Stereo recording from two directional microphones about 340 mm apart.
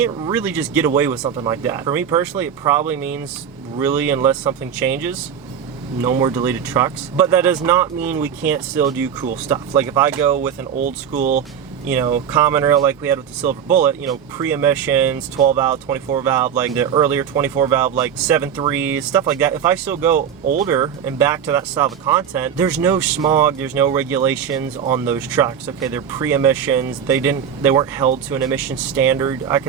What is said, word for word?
can't really just get away with something like that. For me personally, it probably means really, unless something changes, no more deleted trucks. But that does not mean we can't still do cool stuff. Like if I go with an old school, you know, common rail like we had with the Silver Bullet, you know, pre-emissions, twelve valve, twenty-four valve, like the earlier twenty-four valve, like seven threes, stuff like that. If I still go older and back to that style of content, there's no smog, there's no regulations on those trucks. Okay, they're pre-emissions, they didn't, they weren't held to an emission standard. I can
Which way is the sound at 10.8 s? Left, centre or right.
Right.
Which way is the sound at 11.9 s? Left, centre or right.
Centre.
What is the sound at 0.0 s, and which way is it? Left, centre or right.
Speech, centre.